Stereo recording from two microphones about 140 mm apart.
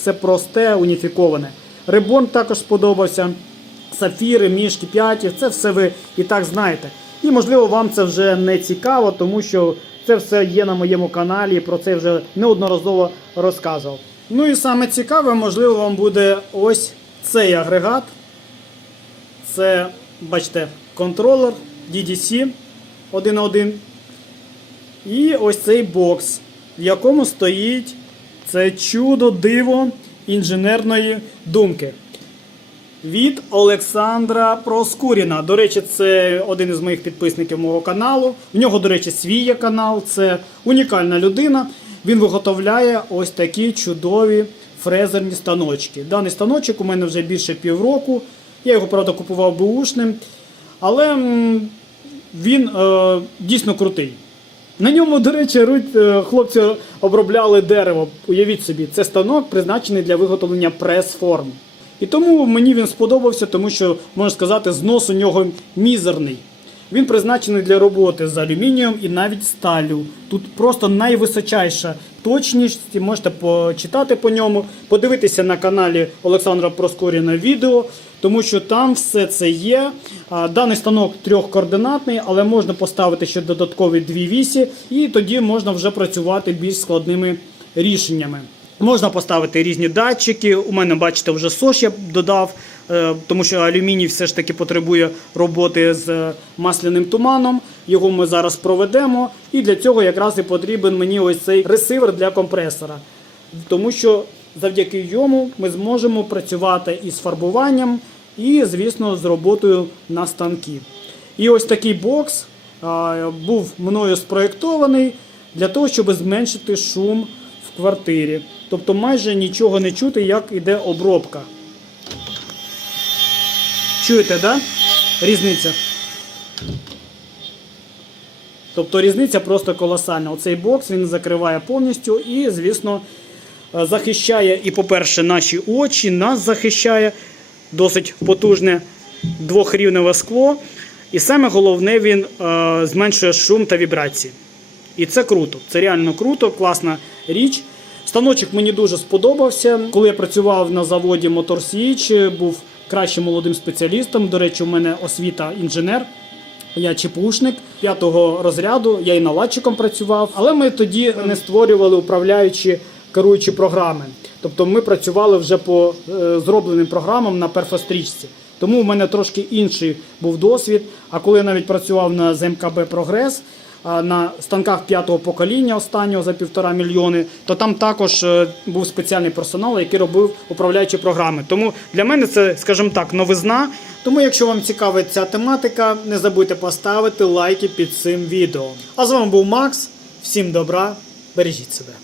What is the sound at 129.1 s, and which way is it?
A man's voice, 35° left (ahead or behind).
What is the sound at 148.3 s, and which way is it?
A man's voice, 35° left (ahead or behind).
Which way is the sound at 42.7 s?
30° left (ahead or behind).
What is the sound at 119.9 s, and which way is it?
Speech, 25° left (ahead or behind).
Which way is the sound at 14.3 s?
30° left (ahead or behind).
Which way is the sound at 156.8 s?
35° left (ahead or behind).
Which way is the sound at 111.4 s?
15° left (ahead or behind).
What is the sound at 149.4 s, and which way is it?
Speech, 35° left (ahead or behind).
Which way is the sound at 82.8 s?
40° left (ahead or behind).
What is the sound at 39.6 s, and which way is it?
Speech, 25° left (ahead or behind).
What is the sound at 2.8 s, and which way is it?
A man's voice, 30° left (ahead or behind).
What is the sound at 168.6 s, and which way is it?
Speech, 25° left (ahead or behind).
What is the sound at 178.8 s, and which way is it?
Speech, 35° left (ahead or behind).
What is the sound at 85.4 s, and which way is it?
A man's voice, 35° left (ahead or behind).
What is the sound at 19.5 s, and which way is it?
Speech, 20° left (ahead or behind).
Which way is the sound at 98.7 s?
35° left (ahead or behind).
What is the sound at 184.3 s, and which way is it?
Speech, 35° left (ahead or behind).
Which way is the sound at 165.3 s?
30° left (ahead or behind).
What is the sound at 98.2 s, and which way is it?
Speech, 15° left (ahead or behind).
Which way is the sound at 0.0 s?
20° left (ahead or behind).